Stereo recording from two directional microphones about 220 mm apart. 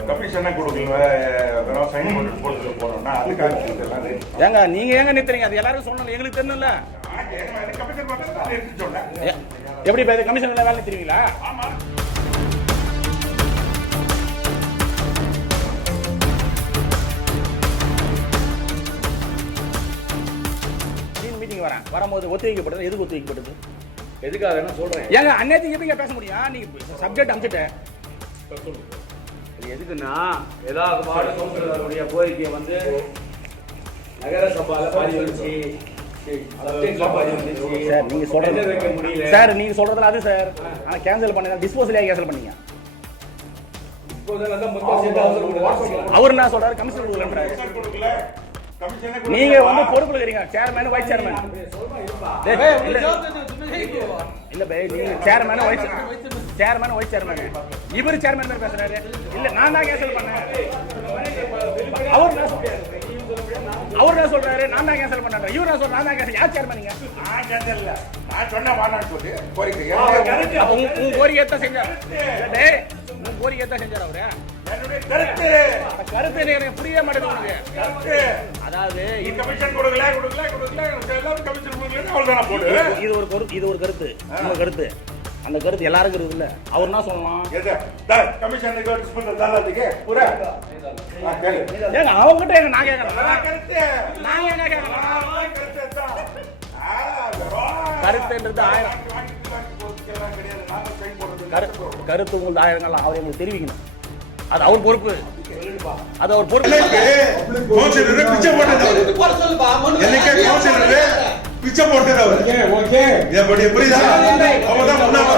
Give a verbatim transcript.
Commission கொடுக்கல sign போட்டு போறோம்னா அதுக்காக ஏங்க நீங்க ஏங்க நிறுத்துறீங்க? அது எல்லாரும் சொல்லணும், எங்களுக்கு தெரியல. எப்படி கமிஷன் வேலை நிறுத்துறீங்களா? மீட்டிங் வரேன் வரும்போது ஒத்திவைக்கப்பட்டது. எதுக்கு ஒத்திவைக்கப்பட்டது? எதுக்காக என்ன சொல்றேன்? ஏங்க அன்னைக்கு எப்படிங்க பேச முடியும்? நீங்க சப்ஜெக்ட் அமைச்சிட்டேன். எதுக்குன்னா ஏதாவது வார்டு கவுன்சிலருடைய கோரிக்கையை வந்து நகர சபால பாதி வந்துச்சு, சார் நீங்க சொல்றது சார் நீங்க சொல்றதுல அது சார். ஆனா கேன்சல் பண்ணி டிஸ்போசல் கேன்சல் பண்ணீங்க. அவர் என்ன சொல்றாரு? கமிஷன் கொடுக்கல. நீங்க வந்து பொறுப்புல இருக்கீங்க, சேர்மேன் வைஸ் சேர்மேன். இல்ல பை நீங்க chairman wise chairman wise chairman இவரு சேர்மேன் மாதிரி பேசுறாரு. இல்ல நான் தான் கேன்சல் பண்ணேன். அவர் என்ன சொல்றாரு? அவர் என்ன சொல்றாரு? நான் தான் கேன்சல் பண்ணேன். இவர் என்ன சொல்றாரு? நான் தான் கேன்சல். யார் சேர்மேன்? நீங்க நான் கேன்சல் இல்ல, நான் சொன்ன வாடான்னு சொல்லி கோரிக்கை உங்க கோரிக்கை தான் செஞ்சாரு. டேய் உங்க கோரிக்கை தான் செஞ்சாரு அவரு. கருத்து கருத்து எனக்கு புரிய மாட்டேங்குது. அதாவது கமிஷன் கொடுக்கல கொடுக்கல கொடுக்கல கமிஷன் கொடுக்கல அவ்வளவுதான் போடு. இது ஒரு கருத்து, இது ஒரு கருத்து, உங்க கருத்து. அந்த கருத்து எல்லாருக்கும் இருக்குது இல்ல? அவர் என்ன சொல்லலாம்? கமிஷன் ஏங்க அவங்ககிட்ட எங்க நான் கேட்கறேன். நான் என்ன கேட்கறேன்? கருத்துன்றது ஆயிரம் கருத்து உங்களுக்கு ஆயிரங்கள் அவர் எங்களுக்கு தெரிவிக்கணும். அது அவர் பொறுப்பு. அது அவர் பொறுப்பு. பிச்சை போட்டு ஓகே எப்படி புரியுதா?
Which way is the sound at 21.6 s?
45° left (ahead or behind).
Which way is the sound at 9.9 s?
35° left (ahead or behind).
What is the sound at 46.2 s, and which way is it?
A man's voice, 50° left (ahead or behind).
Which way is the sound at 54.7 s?
50° left (ahead or behind).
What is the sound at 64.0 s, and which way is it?
A man's voice, 45° left (ahead or behind).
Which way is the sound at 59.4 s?
40° left (ahead or behind).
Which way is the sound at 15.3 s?
Centre (ahead or behind).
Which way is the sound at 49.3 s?
40° left (ahead or behind).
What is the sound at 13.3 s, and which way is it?
Music, centre (ahead or behind).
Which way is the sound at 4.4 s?
40° left (ahead or behind).